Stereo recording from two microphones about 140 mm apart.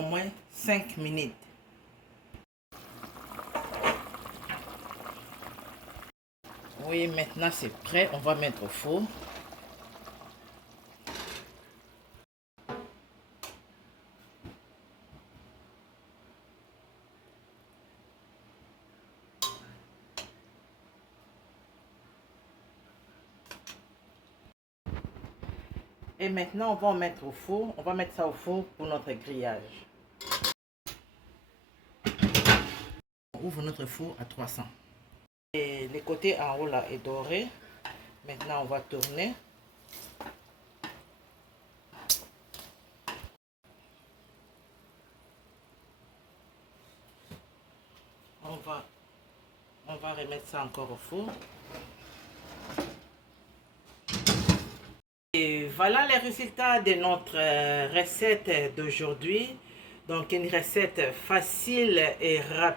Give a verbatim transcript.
moins cinq minutes. Oui, maintenant c'est prêt. On va mettre au four. Et maintenant, on va en mettre au four. On va mettre ça au four pour notre grillage. On ouvre notre four à trois cents. Et les côtés en haut là est doré. Maintenant, on va tourner. On va, on va remettre ça encore au four. Et voilà les résultats de notre recette d'aujourd'hui. Donc une recette facile et rapide.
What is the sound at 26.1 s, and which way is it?
Speech, 10° right (ahead or behind).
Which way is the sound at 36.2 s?
90° left.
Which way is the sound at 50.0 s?
65° left (ahead or behind).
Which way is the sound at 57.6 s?
35° left (ahead or behind).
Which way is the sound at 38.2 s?
70° left (ahead or behind).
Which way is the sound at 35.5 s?
65° left (ahead or behind).